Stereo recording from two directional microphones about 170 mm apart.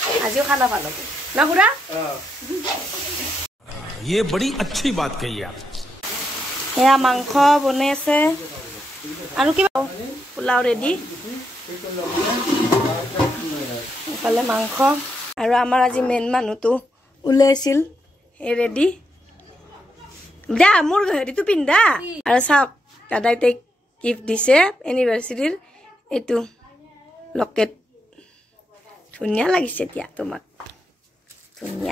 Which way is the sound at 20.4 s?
5° left (ahead or behind).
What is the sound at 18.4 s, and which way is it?
Speech, 5° left (ahead or behind).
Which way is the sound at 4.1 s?
Centre (ahead or behind).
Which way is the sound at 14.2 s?
5° right (ahead or behind).